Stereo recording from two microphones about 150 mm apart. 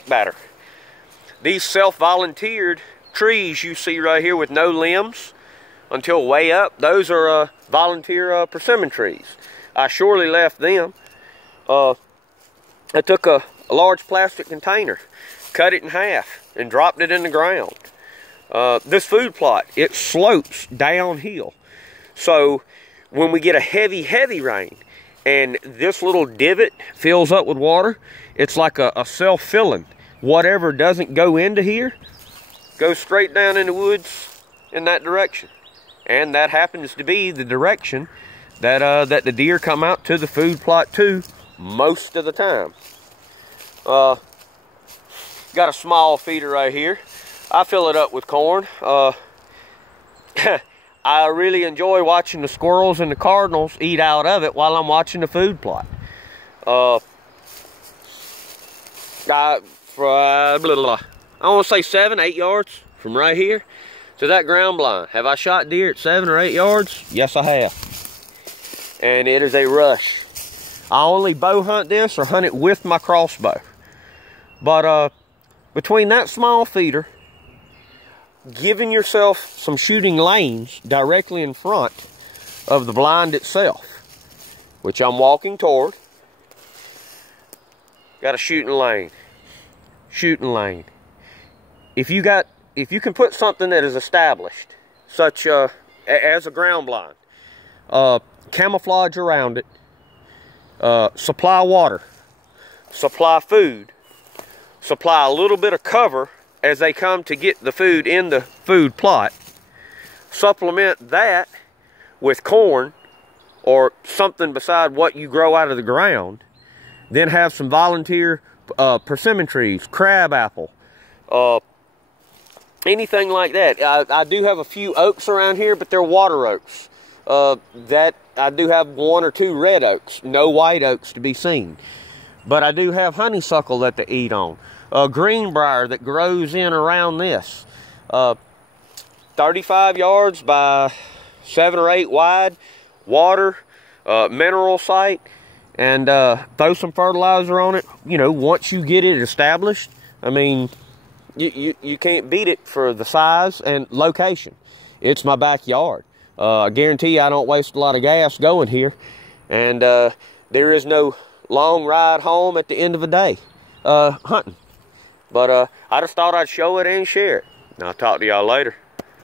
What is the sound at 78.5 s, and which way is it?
Speech, 20° right (ahead or behind).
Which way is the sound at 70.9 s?
20° right (ahead or behind).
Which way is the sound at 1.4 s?
Centre (ahead or behind).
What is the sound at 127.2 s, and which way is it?
Speech, 25° right (ahead or behind).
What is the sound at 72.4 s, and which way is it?
Speech, 15° right (ahead or behind).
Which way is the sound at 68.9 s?
35° right (ahead or behind).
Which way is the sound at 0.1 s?
5° left (ahead or behind).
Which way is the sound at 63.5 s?
40° right (ahead or behind).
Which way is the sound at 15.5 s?
5° right (ahead or behind).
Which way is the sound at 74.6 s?
10° right (ahead or behind).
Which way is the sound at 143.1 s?
10° right (ahead or behind).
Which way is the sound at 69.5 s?
20° right (ahead or behind).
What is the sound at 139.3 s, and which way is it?
Speech, 35° right (ahead or behind).